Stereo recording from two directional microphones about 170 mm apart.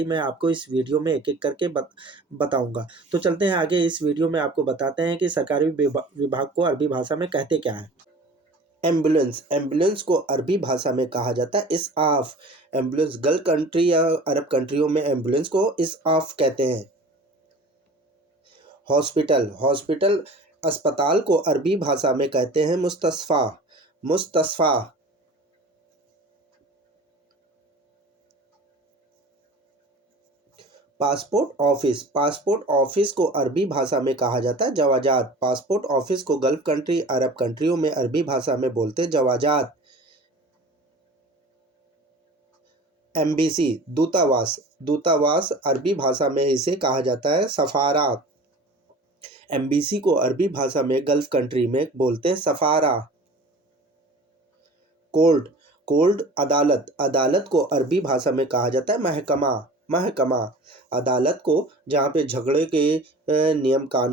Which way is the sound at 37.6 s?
25° right (ahead or behind).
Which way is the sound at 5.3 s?
10° right (ahead or behind).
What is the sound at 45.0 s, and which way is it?
Speech, 30° right (ahead or behind).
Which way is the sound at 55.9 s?
25° right (ahead or behind).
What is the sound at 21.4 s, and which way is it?
Speech, 30° right (ahead or behind).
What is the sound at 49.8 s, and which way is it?
Speech, 30° right (ahead or behind).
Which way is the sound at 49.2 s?
30° right (ahead or behind).